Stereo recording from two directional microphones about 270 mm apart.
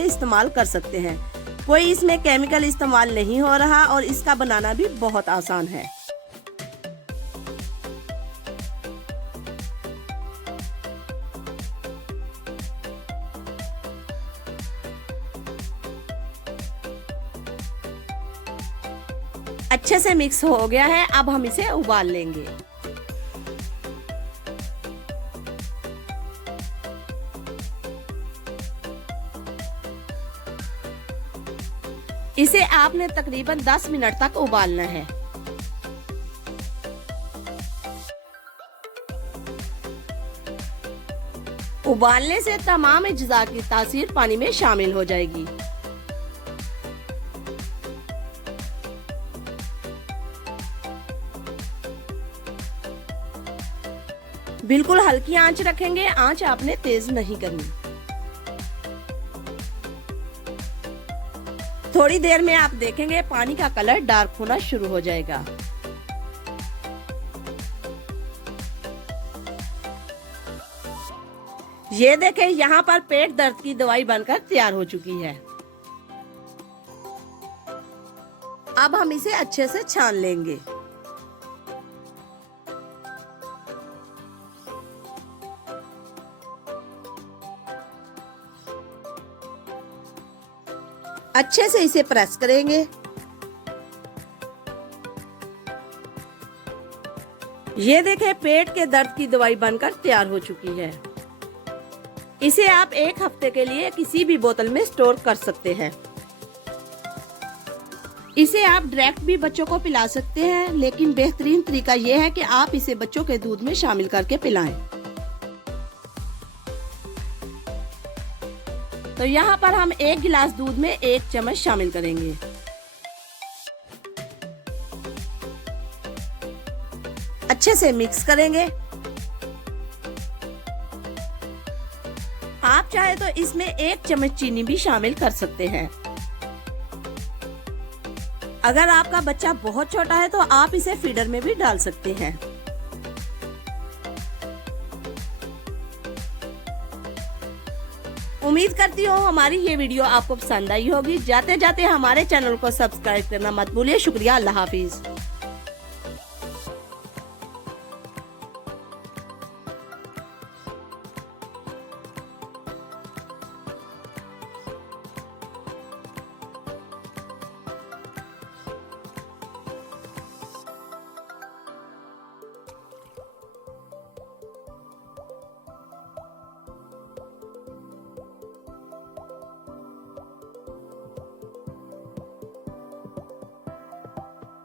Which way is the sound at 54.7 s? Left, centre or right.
Right.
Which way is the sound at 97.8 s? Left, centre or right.
Right.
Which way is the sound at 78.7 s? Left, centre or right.
Right.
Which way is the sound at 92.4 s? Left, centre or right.
Right.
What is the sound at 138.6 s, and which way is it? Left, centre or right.
A woman's voice, right.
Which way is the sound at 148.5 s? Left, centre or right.
Right.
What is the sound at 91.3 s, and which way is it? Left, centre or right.
A woman's voice, right.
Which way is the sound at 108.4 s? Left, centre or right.
Centre.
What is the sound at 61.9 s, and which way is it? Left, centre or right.
A woman's voice, right.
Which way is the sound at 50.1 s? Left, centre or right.
Centre.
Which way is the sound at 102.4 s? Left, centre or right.
Right.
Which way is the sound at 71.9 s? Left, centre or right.
Right.